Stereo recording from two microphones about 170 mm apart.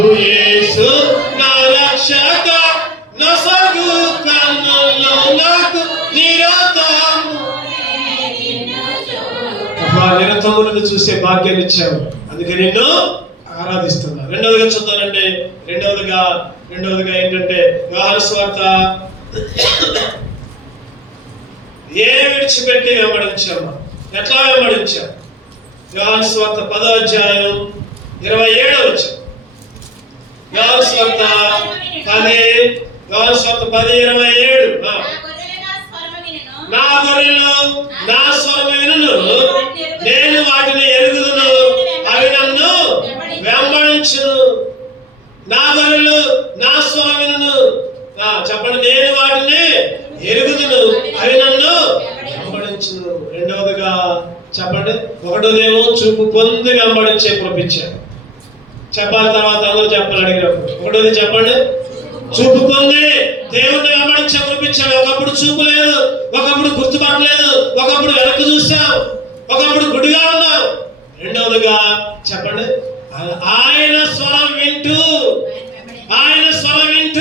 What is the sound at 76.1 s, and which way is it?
A man's voice, 40° left (ahead or behind).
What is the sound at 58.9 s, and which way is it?
A man's voice, 40° left (ahead or behind).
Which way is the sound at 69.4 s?
40° left (ahead or behind).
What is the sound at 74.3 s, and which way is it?
A man's voice, 40° left (ahead or behind).